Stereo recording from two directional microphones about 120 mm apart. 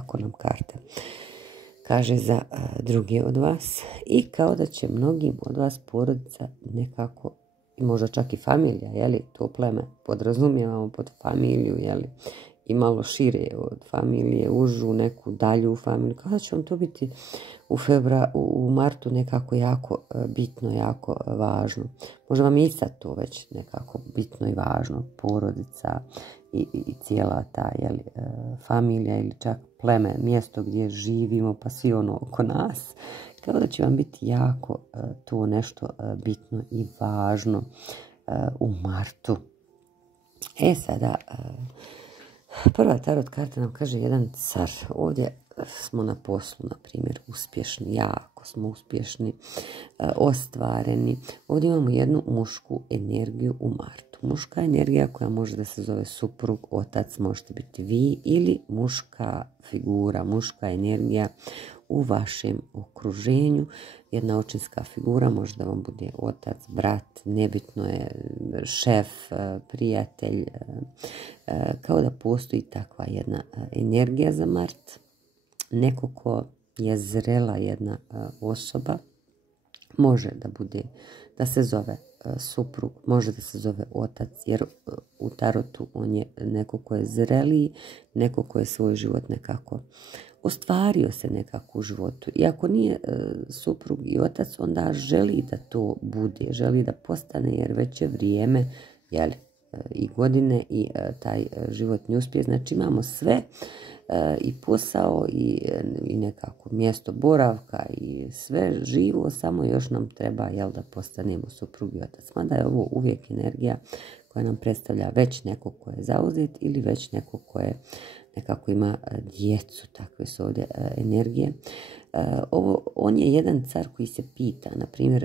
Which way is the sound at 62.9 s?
45° right (ahead or behind).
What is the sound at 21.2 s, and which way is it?
Speech, 40° right (ahead or behind).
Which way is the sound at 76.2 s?
45° right (ahead or behind).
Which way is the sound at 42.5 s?
50° right (ahead or behind).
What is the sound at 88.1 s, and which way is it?
Speech, 60° right (ahead or behind).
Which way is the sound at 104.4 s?
40° right (ahead or behind).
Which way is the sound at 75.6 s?
60° right (ahead or behind).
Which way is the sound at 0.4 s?
50° right (ahead or behind).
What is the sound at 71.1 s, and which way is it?
Speech, 55° right (ahead or behind).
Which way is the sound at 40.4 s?
40° right (ahead or behind).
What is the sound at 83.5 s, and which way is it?
Speech, 35° right (ahead or behind).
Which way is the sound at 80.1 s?
35° right (ahead or behind).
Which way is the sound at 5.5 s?
45° right (ahead or behind).